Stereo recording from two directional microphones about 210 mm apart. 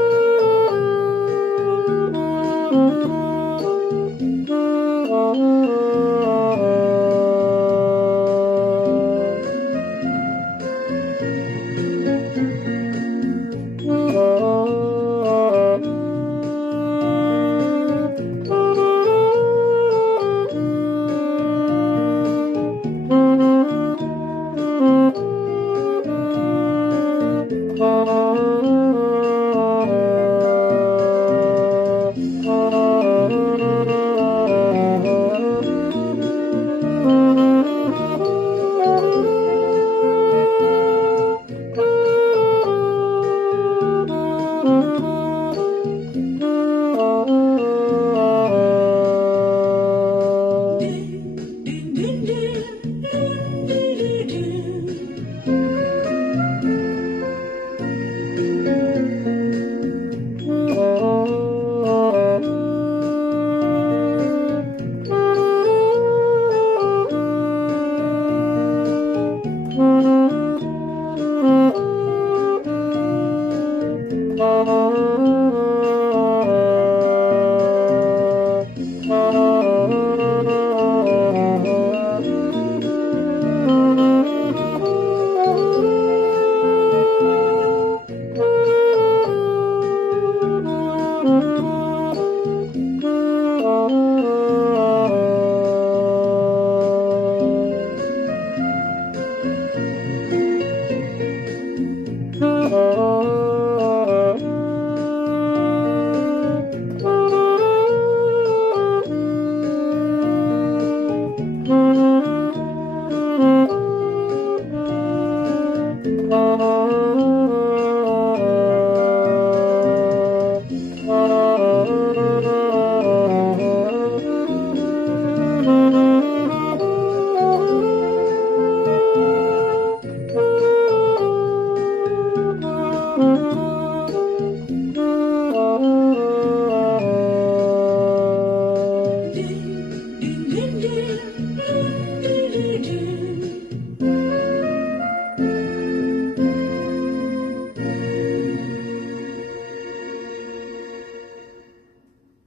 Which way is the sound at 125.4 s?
5° right (ahead or behind).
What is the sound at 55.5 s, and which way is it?
Music, 45° right (ahead or behind).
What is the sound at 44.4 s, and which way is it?
Saxophone, 10° right (ahead or behind).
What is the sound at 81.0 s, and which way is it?
Music, 10° right (ahead or behind).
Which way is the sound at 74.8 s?
5° right (ahead or behind).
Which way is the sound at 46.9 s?
10° right (ahead or behind).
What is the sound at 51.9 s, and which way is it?
Music, 45° right (ahead or behind).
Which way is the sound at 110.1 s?
10° right (ahead or behind).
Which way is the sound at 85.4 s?
45° right (ahead or behind).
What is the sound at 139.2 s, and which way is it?
Music, 45° right (ahead or behind).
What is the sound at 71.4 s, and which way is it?
Music, 5° right (ahead or behind).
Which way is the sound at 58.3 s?
45° right (ahead or behind).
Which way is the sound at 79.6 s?
5° right (ahead or behind).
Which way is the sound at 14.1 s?
10° right (ahead or behind).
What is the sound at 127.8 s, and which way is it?
Music, 45° right (ahead or behind).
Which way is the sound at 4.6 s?
10° right (ahead or behind).